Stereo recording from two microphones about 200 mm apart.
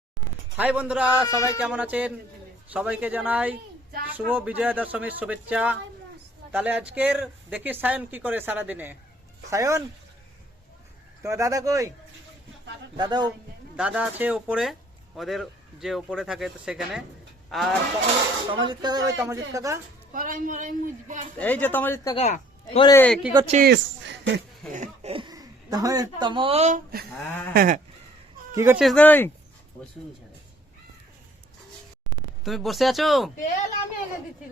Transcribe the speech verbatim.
High বন্ধুরা, সবাই কেমন আছেন? সবাইকে জানাই শুভ বিজয়া দশমীর শুভেচ্ছা। তাহলে আজকের দেখি সায়ন কি করে সারা দিনে। সায়ন, তোমার দাদা কই? দাদা দাদা আছে উপরে, ওদের যে উপরে থাকে সেখানে। আর তমজিৎ কাকা কই? তমজিৎ কাকা এই যে তমজিৎ কাকা করে কি করছিস? তম কি করছিস তুই? তুমি বসে আছো?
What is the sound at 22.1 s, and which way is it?
Speech, 30° left (ahead or behind).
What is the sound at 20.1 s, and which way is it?
A woman's voice, 40° right (ahead or behind).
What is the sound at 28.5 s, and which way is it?
A woman's voice, 10° right (ahead or behind).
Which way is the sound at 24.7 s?
35° right (ahead or behind).